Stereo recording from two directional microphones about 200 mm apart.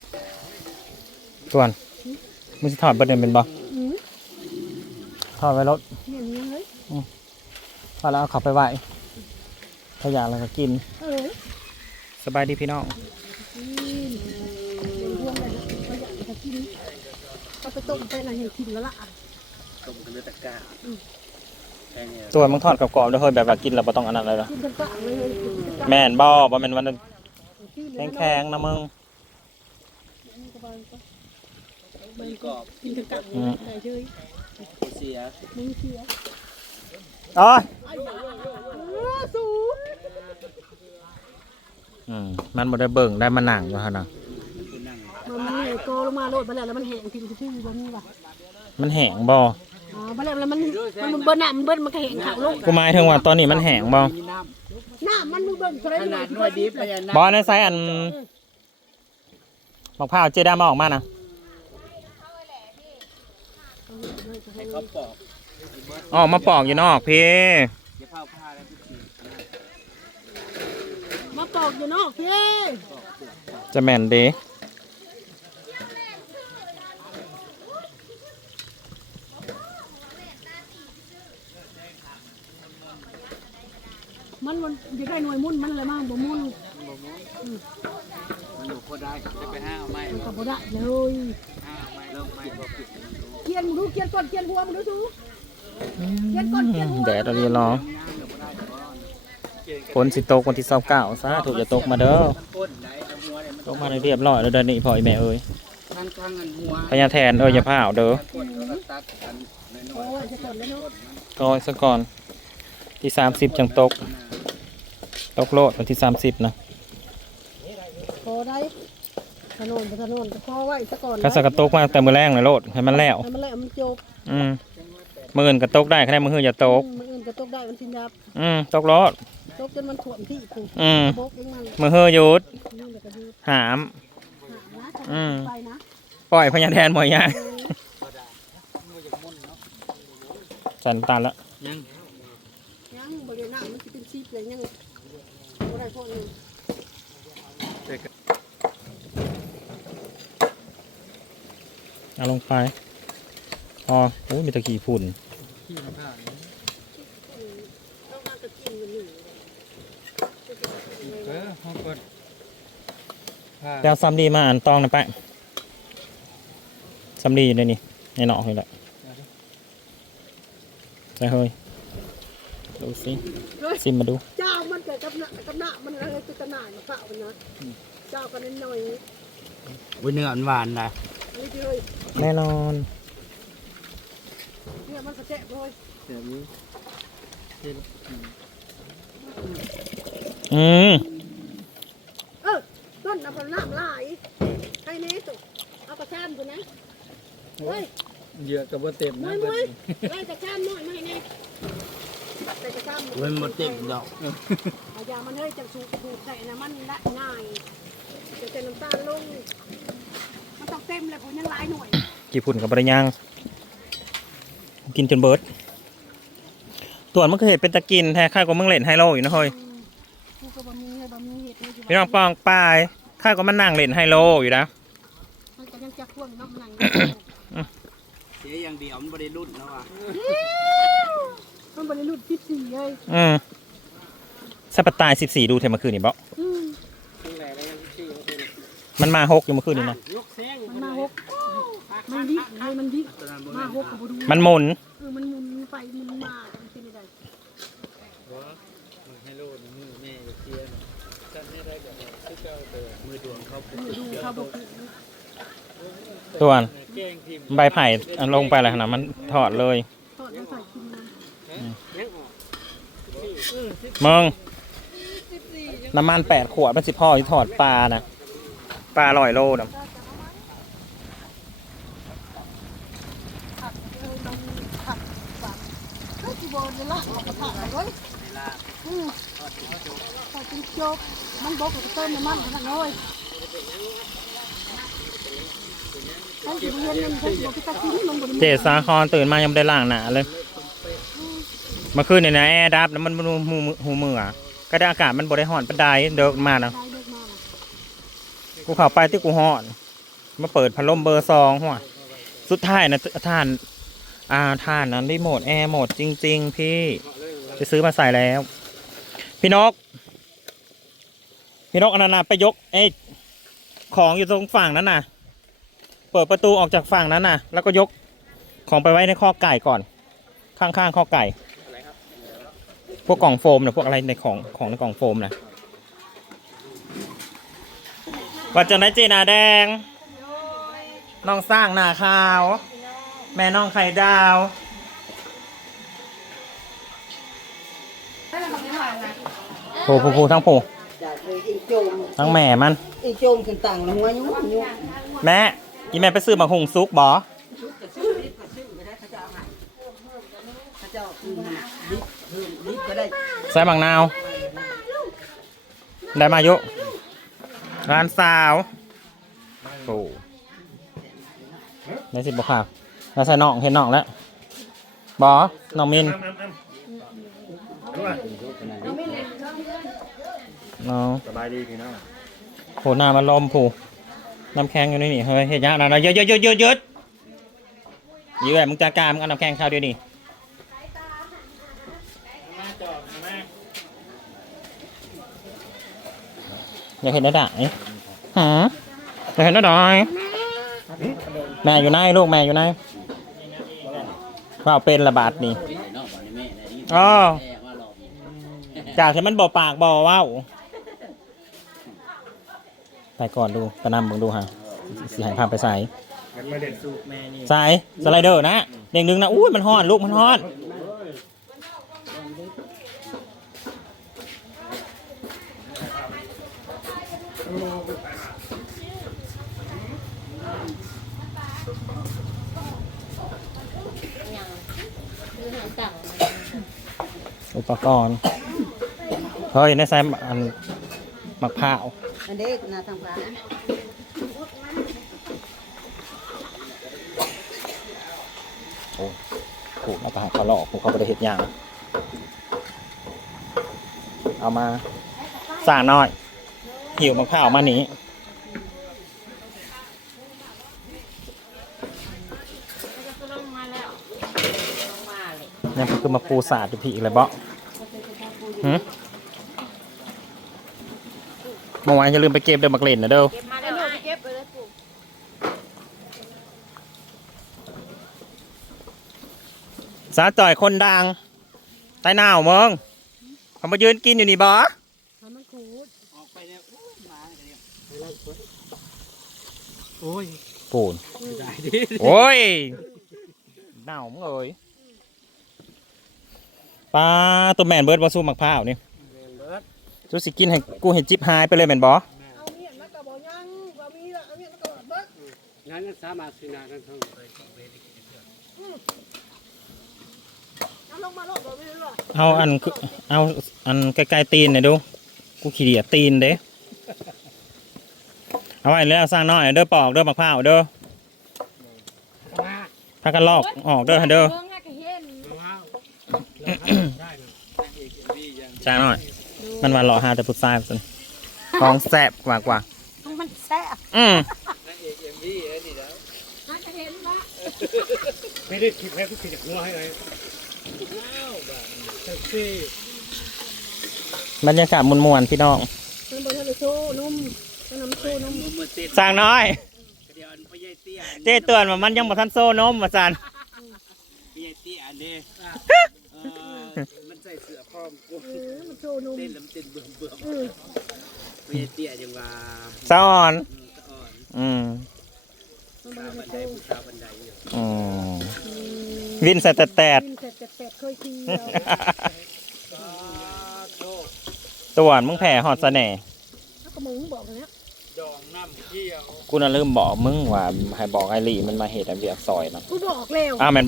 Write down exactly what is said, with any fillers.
ส่วนมันจะถอดประเด็นเป็นบ่ถอดไว้รถพอแล้วเอาเขาไปไหวถ้าอยากเราก็กินสบายดีพี่น้องเอาไปต้มไปอะไรให้กินแล้วล่ะต้มกันเลยตะกร้าตัวมึงทอดกับกรอบด้วยเฮ้ยแบบแบบกินเราไม่ต้องอันนั้นเลยหรอแม่นบ่บ่แม่นวันแข็งแข็งนะมึงอ๋ออืมมันบ่ได้เบิ่งได้มาหนังอยู่ฮะนะมันเหโกลงมาโลดไปแล้วแล้วมันแห้งทิ้งที่อยู่บนนี้ว่ะมันแห้งบ่อ๋อไปแล้วแล้วมันมันเบิ้ลหน้ามันเบิ้ลมันก็แห้งขาวลงกูหมายถึงว่าตอนนี้มันแห้งบ่น้ำมันมึงเบิ้ลขนาดน้อยดิบบ่ในไซส์อันมะพร้าวเจด้ามาออกมานะออกมาปอกอยู่นอกพี่มาปอกอยู่นอกพี่จะแม่นดีมันมันจะได้หน่วยมุ่นมันเลยมากบ่มุ่นมันอยู่พอได้จะไปห้าเอาไม้ก็พอได้เลยห้าเอาไม้เริ่มไม้ก็ปิดเกียนมึงดูเกียนก่อนเกียนหัวมึงดูดูเกียนก่อนเกียนหัวแดดเราเรียนรอฝนสิตกวันที่สิบเก้าซะถูกจะตกมาเด้อตกมาในเรียบร้อยแล้วเดินนี่พออีแม่เอ้ยพญาแทนเอ้ยอย่าพลาดเด้อก้อยซะก่อนที่สามสิบจังตกตกโลดวันที่สามสิบนะพอได้ถนนถนนพอไว้ซะก่อนข้าสักกระตกมาแต่มือแรงเลยโลดให้มันแล้วให้มันแล้วมันจบอืมมืออื่นกระตกได้แค่มือหื้ออย่าตกมืออื่นกระตกได้มันสิยับอืมตกโลดตกจนมันถ่วงที่กูอืมมือหื้อหยุดหามอืมปล่อยพญาแทนหมดยังจันตาละยังยังบริเวณหน้ามันจะเป็นชีพเลยยังอะไรพวกนี้เอาลงไปอ๋อโอ้มีตะกี้ฝุ่นเดี๋ยวซัมดีมาอ่านตองนะแป๊ะซัมดีอยู่ในนี้ในหนอกนี่แหละ ใช่เฮ้ยดูสิซิมมาดูเจ้ามันเกิดกับหน้ากับหน้ามันอะไรคือตะหน่ายมาเปล่ามันนะเจ้ากันนิดหน่อยวิเนื้อหวานนะแน่นอนเนี่ยมันกระเจ็บเลยแบบนี้อืมเออต้นน้ำน้ำลายใครเนี้ยตุเอากระชานตัวนะเฮ้ยเยอะกับว่าเต็มนะเฮ้ยไล่กระชานหน่อยไม่แน่ไล่กระชานเว้นหมดเต็มดอกเอายามันเฮ้ยจังสูบสูบใส่นะมันได้ง่ายจะเต็มน้ำตาลลงมันต้องเต็มเลยผมยังหลายหน่วยกี่ฝุ่นกับบริยังกินจนเบิร์ดตัวมันก็เห็ดเป็นตะกินแท้ข้าวก็มึงเล่นไฮโลอยู่นะเฮ้ยพี่น้องปองปลายข้าวก็มันนั่งเล่นไฮโลอยู่นะเสียอย่างเดียวมันบริรุ่นนะวะมันบริรุ่นสิบสี่เลยอืมสัปดาห์สิบสี่ดูเทมาคืนนี่บ๊อกมันมาหกอยู่เมื่อคืนนี้นะมันมาหกมันดิเลยมันดิมาหกกับดูมันหมุนเออมันหมุนไปหมุนมามันเป็นยังไงวะมันให้โลดมือแม่เชียร์จัดให้ได้แบบที่เจ้าเดินมือดวงเขามือดวงเขาบุกตัวใบไผ่ลงไปอะไรขนาดมันถอดเลยถอดแล้วใส่กินนะมึงน้ำมันแปดขวดเป็นสิบห่อที่ถอดปลานะปลาลอยโลนะมันบอกกับเติมน้ำมันขนาดน้อยเจสาคอนตื่นมายังได้ล่างหนาเลยเมื่อคืนเนี่ยนะแอร์ดับแล้วมันหูหูมืออ่ะก็ได้อากาศมันบริหารปันไดเดินมานะกูเข้าไปที่กูห่อน มาเปิดพัดลมเบอร์สองหัวสุดท้ายนะท่านอ่าท่านนั้นรีโมทแอร์หมดจริงๆพี่ไปซื้อมาใส่แล้วพี่นกพี่นกอนานาไปยกไอ้ของอยู่ตรงฝั่งนั้นน่ะเปิดประตูออกจากฝั่งนั้นน่ะแล้วก็ยกของไปไว้ในข้อไก่ก่อนข้างๆข้อไก่พวกกล่องโฟมนะพวกอะไรในของของในกล่องโฟมนะวัดจันทร์เจนาแดงน้องสร้างหน้าขาวแม่น้องไข่ดาวโผล่โผล่ทั้งโผล่ทั้งแม่มันอีโจมขึ้นต่างลงมายุ่งยุ่งแม่อีแม่ไปซื้อมาหุงซุกบ่ใส่บางนาวได้มายุร้านสาวโอ้ได้สิบบ่ครับแล้วใส่น่องเห็นน่องแล้วบอน้องมินน้องสบายดีพี่น้องโหน้ามันลมผูน้ำแข็งอยู่นี่นี่เฮ้ยเห็นยังนะเยอะเยอะเยอะเยอะเยอะยืดมึงจัดการมึงเอาน้ำแข็งข้าวเดียวนี่อยากเห็นได้ด่างฮะอยากเห็นได้ด่างแม่อยู่ไหนลูกแม่อยู่ไหนว่าเป็นระบาดนี่อ๋อจากที่มันบ่ปากบ่ว้าวไปก่อนดูไปนำมึงดูฮะสีหายพาไปใส่ใส่สไลเดอร์นะเด้งดึงนะอุ้ยมันฮ้อนลูกมันฮ้อนอุปกรณ์เฮ้ยในไซส์อันมะพร้าวอันนี้นาทางฟ้าโอ้โหมาตาเขาหลอกผมเขาไปได้เห็ดยางเอามาสร้างน้อยหิวมะพร้าวมาหนีนี่คือมาปูสาดดูพี่อีกเลยบ่หืมเมื่อวานอย่าลืมไปเก็บเดิมบักเล่นนะเด้อสาจ่อยคนดังใต้หนาวมึงเขามายืนกินอยู่นี่บ่โอ้ยปูนโอ้ยหนาวมึงเอ้ยปลาตัวแมนเบิร์ดบอสู้มักพร้าวนี่จูสิกินให้กูเห็นจิ๊บหายไปเลยแมนบอเอาอันเอาอันไกลๆตีนหน่อยดูกูขี้เดียดตีนเด้เอาไว้แล้วสร้างน้อยเด้อปอกเด้อมักพร้าวเด้อถ้ากันลอกออกเด้อเด้อจ้าหน่อยมันวันรอหาแต่พุทธทรายสิกองแสบกว่ากว่ามันแสบอืมไม่ได้คิดแค่ทุกสิ่งจากหัวให้เลยบรรยากาศมวลๆพี่น้องสร้างน้อยเจ๊เตือนว่ามันยังบ่ทันโซ่นมมาจานมันใส่เสื้อพร้อมกูเต้นลำเต้นเบื่อเบื่อเมียเตี้ยจังว่าสะอ่อนอืมสาวบันไดผู้สาวบันไดอยู่อืมวินใส่แต่แตดตัวหวานมึงแผ่หอดเสน่ห์กูน่ะลืมบอกมึงว่าให้บอกไอรีมันมาเหตุอันเบียกซอยนะกูบอกแล้วอ้าวแมน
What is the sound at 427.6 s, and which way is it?
Speech, 5° left (ahead or behind).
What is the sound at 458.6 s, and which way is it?
Speech, centre (ahead or behind).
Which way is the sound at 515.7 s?
55° right (ahead or behind).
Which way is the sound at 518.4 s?
50° left (ahead or behind).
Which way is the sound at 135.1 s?
20° left (ahead or behind).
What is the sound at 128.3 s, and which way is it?
Speech, 5° left (ahead or behind).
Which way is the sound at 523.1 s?
5° right (ahead or behind).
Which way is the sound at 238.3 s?
10° left (ahead or behind).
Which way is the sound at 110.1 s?
10° left (ahead or behind).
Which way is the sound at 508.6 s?
40° left (ahead or behind).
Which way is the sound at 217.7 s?
5° left (ahead or behind).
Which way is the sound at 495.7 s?
50° left (ahead or behind).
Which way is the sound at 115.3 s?
10° right (ahead or behind).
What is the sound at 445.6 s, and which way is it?
Speech, 5° left (ahead or behind).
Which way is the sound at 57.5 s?
20° right (ahead or behind).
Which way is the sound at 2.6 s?
10° left (ahead or behind).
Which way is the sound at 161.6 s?
60° left (ahead or behind).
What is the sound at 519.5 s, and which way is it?
Speech, 45° left (ahead or behind).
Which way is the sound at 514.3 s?
30° left (ahead or behind).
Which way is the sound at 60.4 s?
20° right (ahead or behind).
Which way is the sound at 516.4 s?
45° left (ahead or behind).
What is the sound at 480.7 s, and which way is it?
Speech, 20° left (ahead or behind).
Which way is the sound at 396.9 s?
15° left (ahead or behind).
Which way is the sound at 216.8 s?
30° left (ahead or behind).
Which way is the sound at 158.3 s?
45° right (ahead or behind).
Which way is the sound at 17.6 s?
Centre (ahead or behind).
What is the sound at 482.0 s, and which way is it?
Speech, 5° left (ahead or behind).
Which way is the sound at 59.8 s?
10° right (ahead or behind).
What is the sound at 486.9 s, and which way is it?
A man's voice, 30° left (ahead or behind).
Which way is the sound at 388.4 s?
20° left (ahead or behind).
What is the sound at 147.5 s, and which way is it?
Water, 30° left (ahead or behind).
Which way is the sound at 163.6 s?
55° left (ahead or behind).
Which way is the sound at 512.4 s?
40° left (ahead or behind).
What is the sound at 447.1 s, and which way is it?
Speech, 45° left (ahead or behind).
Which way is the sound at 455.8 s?
15° left (ahead or behind).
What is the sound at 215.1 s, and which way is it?
Speech, 40° left (ahead or behind).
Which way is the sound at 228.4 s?
15° left (ahead or behind).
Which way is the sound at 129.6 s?
25° left (ahead or behind).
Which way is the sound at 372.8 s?
35° left (ahead or behind).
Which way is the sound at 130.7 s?
Centre (ahead or behind).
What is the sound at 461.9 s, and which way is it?
Speech, 20° right (ahead or behind).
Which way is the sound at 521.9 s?
15° left (ahead or behind).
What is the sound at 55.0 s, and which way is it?
Speech, 35° left (ahead or behind).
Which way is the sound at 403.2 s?
30° left (ahead or behind).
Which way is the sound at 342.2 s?
20° left (ahead or behind).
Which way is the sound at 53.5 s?
15° left (ahead or behind).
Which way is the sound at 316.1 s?
30° left (ahead or behind).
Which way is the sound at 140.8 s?
25° left (ahead or behind).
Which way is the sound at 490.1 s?
20° left (ahead or behind).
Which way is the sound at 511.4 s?
30° right (ahead or behind).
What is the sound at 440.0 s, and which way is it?
Speech, 35° left (ahead or behind).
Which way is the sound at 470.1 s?
15° left (ahead or behind).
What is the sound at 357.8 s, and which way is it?
Speech, 15° left (ahead or behind).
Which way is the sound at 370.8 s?
15° left (ahead or behind).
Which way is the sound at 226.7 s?
5° left (ahead or behind).